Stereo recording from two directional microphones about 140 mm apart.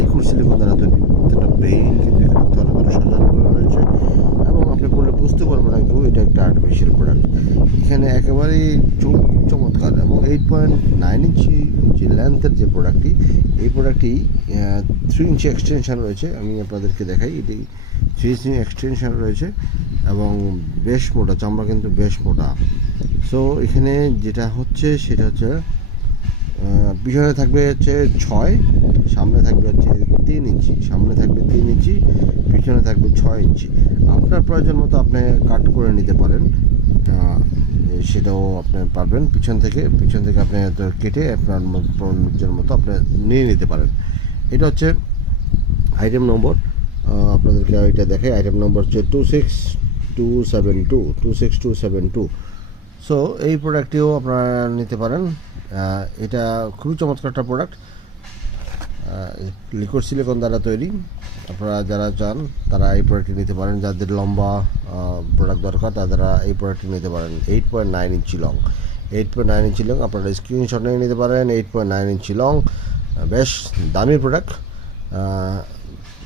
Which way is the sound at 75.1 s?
55° right (ahead or behind).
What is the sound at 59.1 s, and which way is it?
Speech, 35° right (ahead or behind).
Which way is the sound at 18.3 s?
25° right (ahead or behind).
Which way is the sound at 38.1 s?
30° right (ahead or behind).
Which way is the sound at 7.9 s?
25° right (ahead or behind).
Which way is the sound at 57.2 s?
40° right (ahead or behind).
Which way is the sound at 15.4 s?
25° right (ahead or behind).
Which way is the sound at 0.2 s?
25° right (ahead or behind).